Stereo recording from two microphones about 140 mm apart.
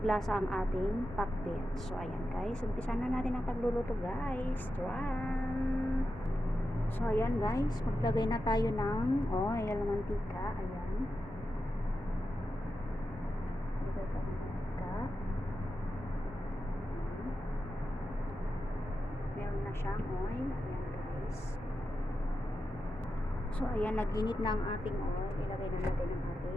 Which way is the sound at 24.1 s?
35° left (ahead or behind).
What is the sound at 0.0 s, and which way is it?
A woman's voice, centre (ahead or behind).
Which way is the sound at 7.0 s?
15° left (ahead or behind).